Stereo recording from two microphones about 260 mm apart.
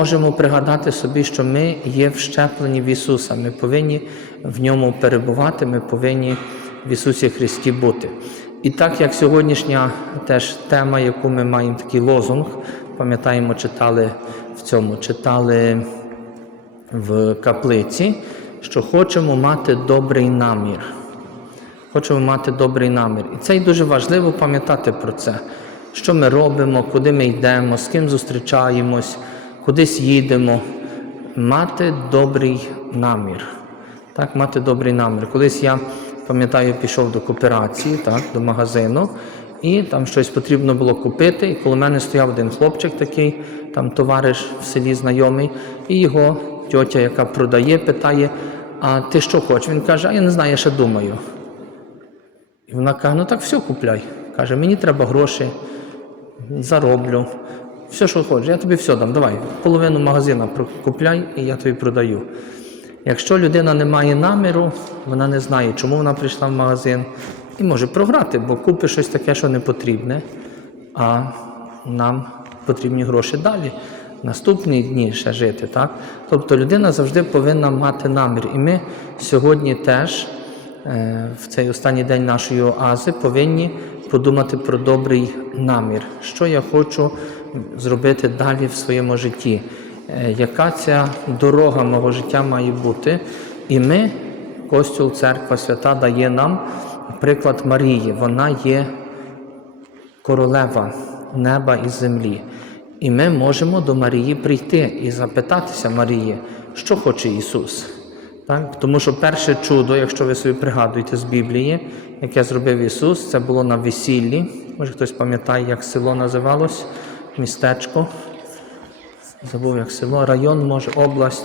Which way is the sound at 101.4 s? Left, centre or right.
Left.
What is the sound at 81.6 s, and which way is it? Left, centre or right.
Speech, left.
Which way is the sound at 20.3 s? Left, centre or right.
Left.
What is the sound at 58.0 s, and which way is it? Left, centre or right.
A man's voice, left.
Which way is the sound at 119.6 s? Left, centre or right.
Left.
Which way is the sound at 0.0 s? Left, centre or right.
Left.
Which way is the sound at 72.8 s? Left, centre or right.
Left.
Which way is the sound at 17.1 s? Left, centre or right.
Left.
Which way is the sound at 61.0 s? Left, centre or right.
Left.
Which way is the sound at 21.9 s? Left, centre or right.
Left.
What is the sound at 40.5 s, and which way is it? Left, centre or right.
A man's voice, left.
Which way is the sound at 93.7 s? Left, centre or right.
Left.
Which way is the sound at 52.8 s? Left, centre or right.
Left.